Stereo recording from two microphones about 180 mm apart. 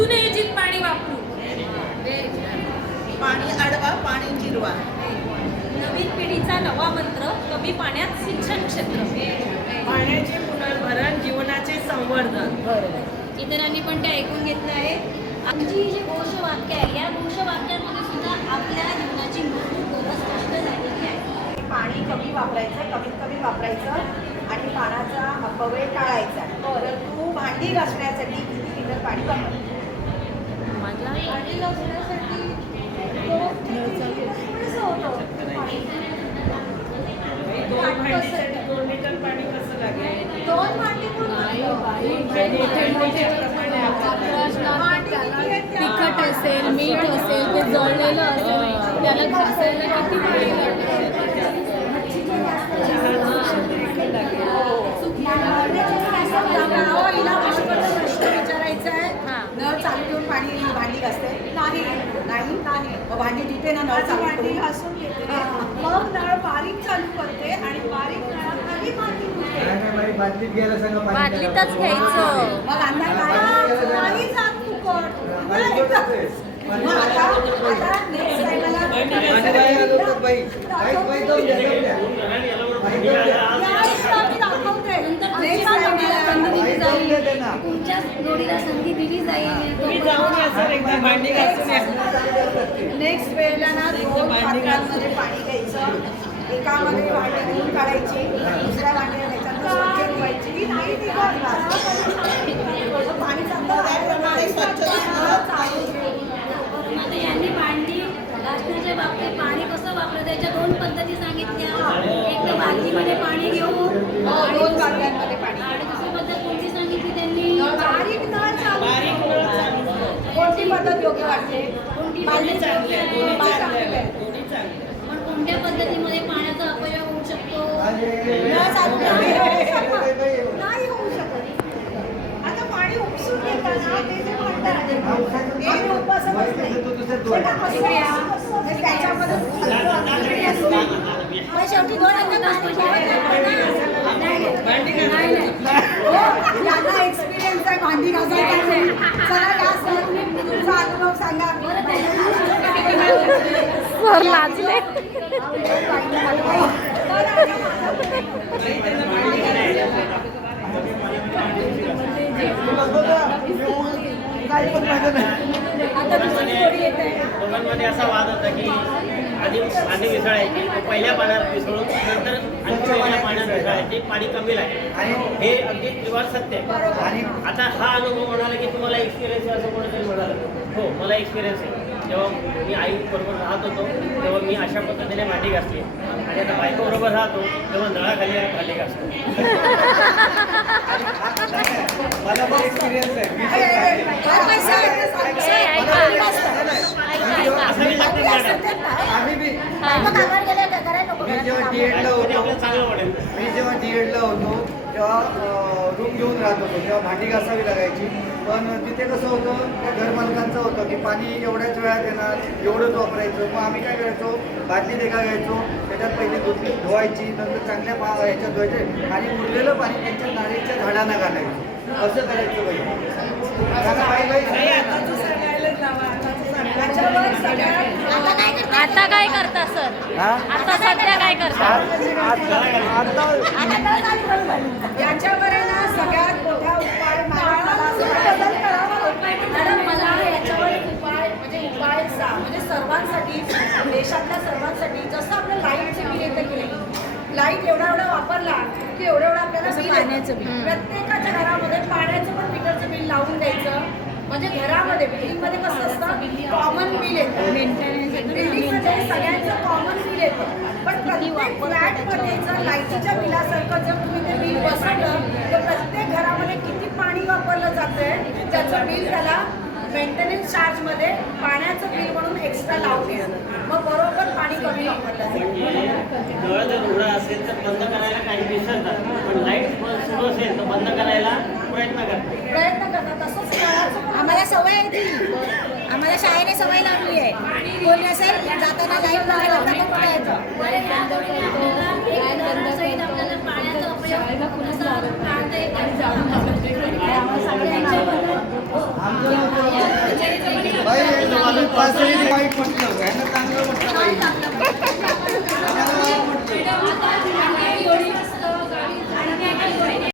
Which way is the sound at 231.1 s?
5° right (ahead or behind).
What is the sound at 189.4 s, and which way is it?
Speech, 15° left (ahead or behind).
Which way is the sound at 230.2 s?
10° left (ahead or behind).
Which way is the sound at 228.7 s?
5° left (ahead or behind).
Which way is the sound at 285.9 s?
65° left (ahead or behind).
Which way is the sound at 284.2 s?
55° left (ahead or behind).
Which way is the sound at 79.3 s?
60° right (ahead or behind).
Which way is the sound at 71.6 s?
10° left (ahead or behind).